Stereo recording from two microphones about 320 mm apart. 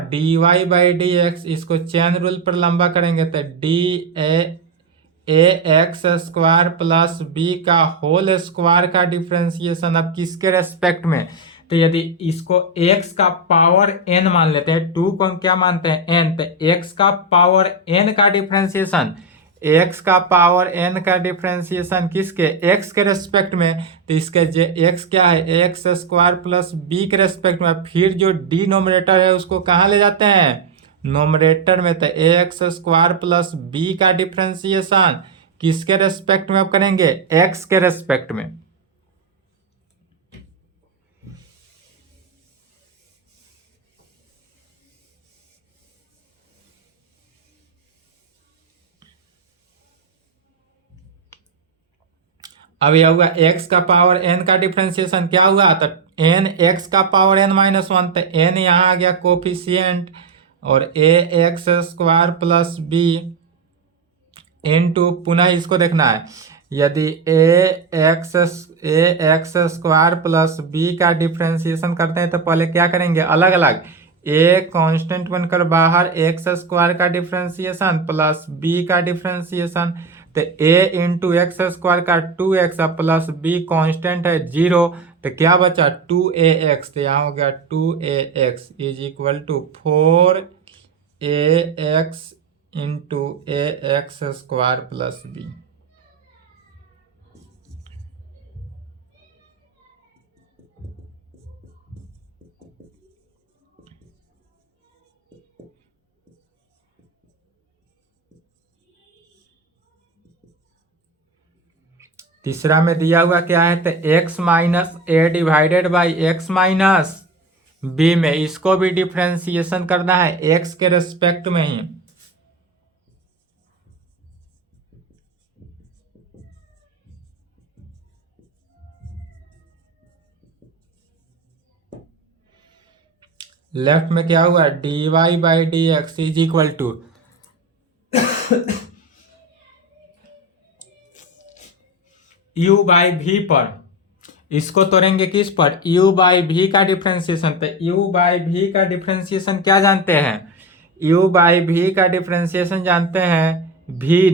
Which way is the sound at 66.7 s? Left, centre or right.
Centre.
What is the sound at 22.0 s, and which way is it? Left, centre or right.
Speech, centre.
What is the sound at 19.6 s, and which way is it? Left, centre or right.
Speech, centre.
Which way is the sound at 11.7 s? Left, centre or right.
Centre.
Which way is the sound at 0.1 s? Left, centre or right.
Centre.